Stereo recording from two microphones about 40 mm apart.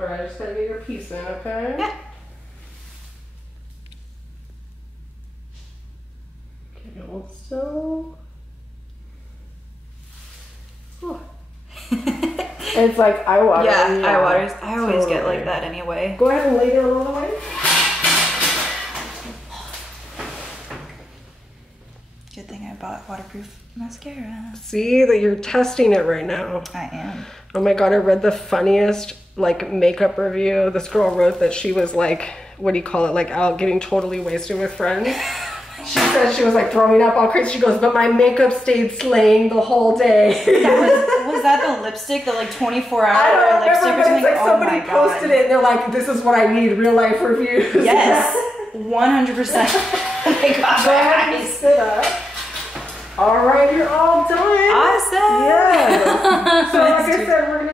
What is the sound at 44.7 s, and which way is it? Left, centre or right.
Speech, centre.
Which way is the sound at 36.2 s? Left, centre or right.
Centre.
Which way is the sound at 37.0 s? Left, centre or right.
Left.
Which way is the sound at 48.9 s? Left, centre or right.
Centre.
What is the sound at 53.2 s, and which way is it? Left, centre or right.
A woman's voice, centre.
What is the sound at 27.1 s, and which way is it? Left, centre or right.
Speech, centre.